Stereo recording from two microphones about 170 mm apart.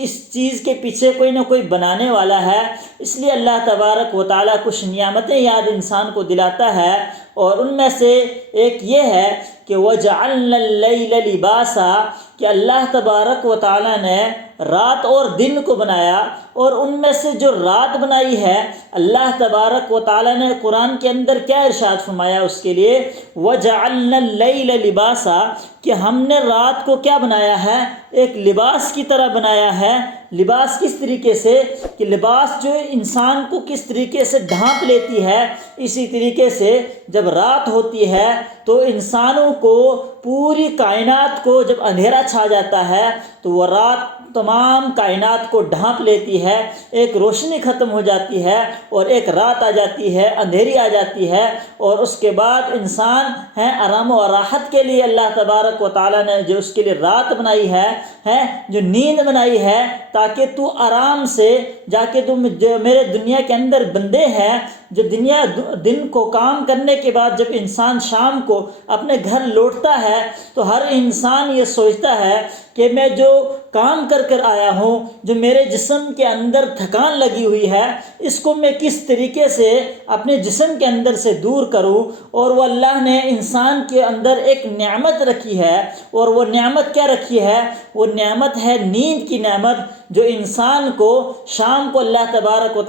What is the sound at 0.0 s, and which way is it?
Speech, 40° right (ahead or behind).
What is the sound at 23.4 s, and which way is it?
Speech, 40° right (ahead or behind).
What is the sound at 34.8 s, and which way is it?
Speech, 35° right (ahead or behind).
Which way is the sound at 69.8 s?
35° right (ahead or behind).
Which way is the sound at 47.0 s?
35° right (ahead or behind).